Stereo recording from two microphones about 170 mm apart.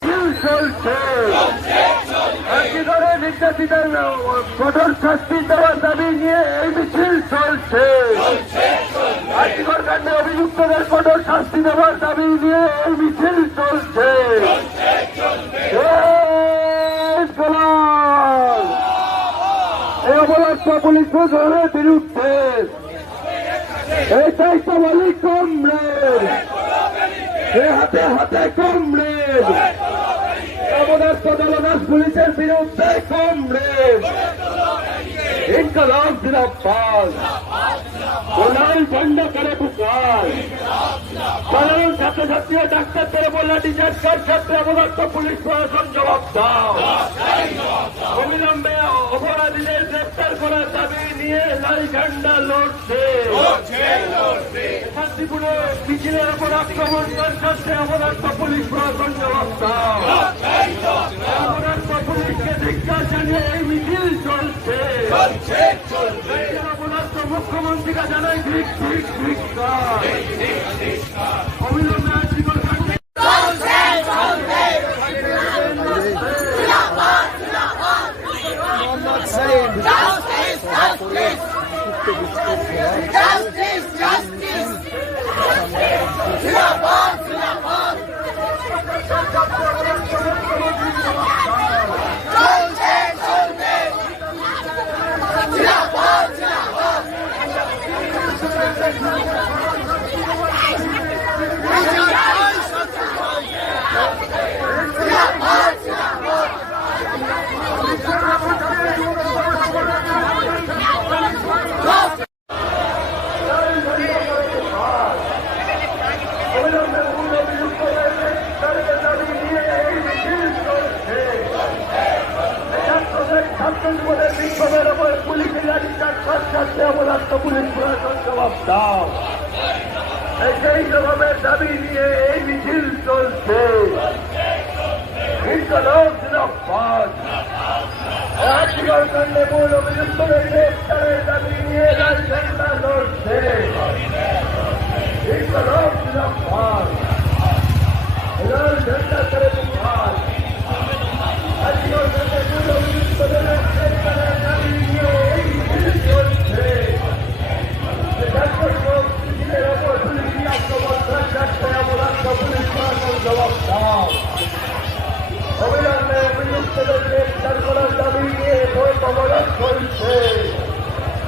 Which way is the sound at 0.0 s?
Centre (ahead or behind).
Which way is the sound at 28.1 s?
40° right (ahead or behind).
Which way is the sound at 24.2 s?
35° right (ahead or behind).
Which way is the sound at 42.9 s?
40° right (ahead or behind).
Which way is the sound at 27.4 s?
40° right (ahead or behind).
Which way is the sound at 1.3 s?
20° right (ahead or behind).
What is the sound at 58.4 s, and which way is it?
A man's voice, 40° right (ahead or behind).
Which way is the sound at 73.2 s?
Centre (ahead or behind).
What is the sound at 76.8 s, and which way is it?
Battle cry, centre (ahead or behind).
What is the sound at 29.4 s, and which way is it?
Speech, 20° right (ahead or behind).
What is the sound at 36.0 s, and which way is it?
A man's voice, 40° right (ahead or behind).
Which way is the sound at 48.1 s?
40° right (ahead or behind).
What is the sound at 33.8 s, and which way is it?
Battle cry, 75° right (ahead or behind).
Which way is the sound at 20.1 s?
20° right (ahead or behind).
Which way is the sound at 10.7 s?
Centre (ahead or behind).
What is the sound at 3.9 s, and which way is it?
A man's voice, centre (ahead or behind).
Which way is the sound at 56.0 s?
40° right (ahead or behind).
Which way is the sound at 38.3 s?
40° right (ahead or behind).